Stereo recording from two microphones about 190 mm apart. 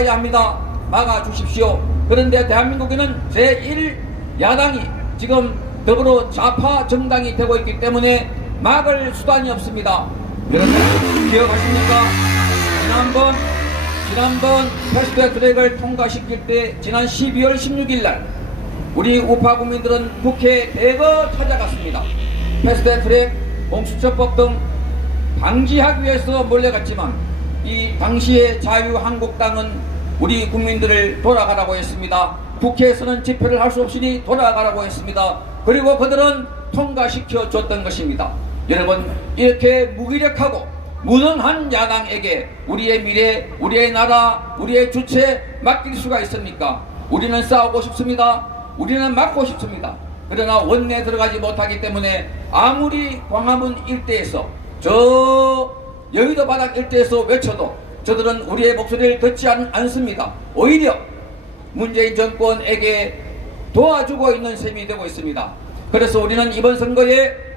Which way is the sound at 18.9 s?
30° right (ahead or behind).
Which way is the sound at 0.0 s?
35° right (ahead or behind).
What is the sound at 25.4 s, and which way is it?
A man's voice, 30° right (ahead or behind).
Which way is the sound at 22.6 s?
30° right (ahead or behind).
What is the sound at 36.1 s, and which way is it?
A man's voice, 30° right (ahead or behind).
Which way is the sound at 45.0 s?
30° right (ahead or behind).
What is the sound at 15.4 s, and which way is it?
A man's voice, 30° right (ahead or behind).